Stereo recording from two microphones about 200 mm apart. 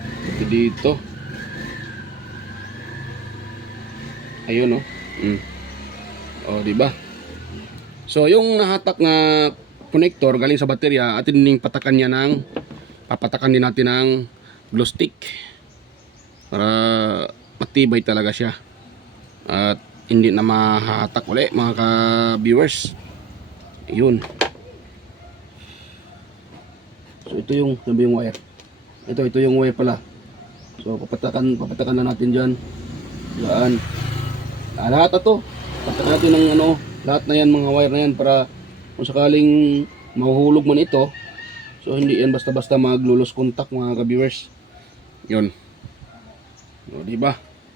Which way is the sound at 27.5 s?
30° right (ahead or behind).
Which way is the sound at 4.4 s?
50° right (ahead or behind).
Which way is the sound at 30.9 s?
35° right (ahead or behind).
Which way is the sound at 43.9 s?
50° right (ahead or behind).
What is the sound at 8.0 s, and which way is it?
Speech, 60° right (ahead or behind).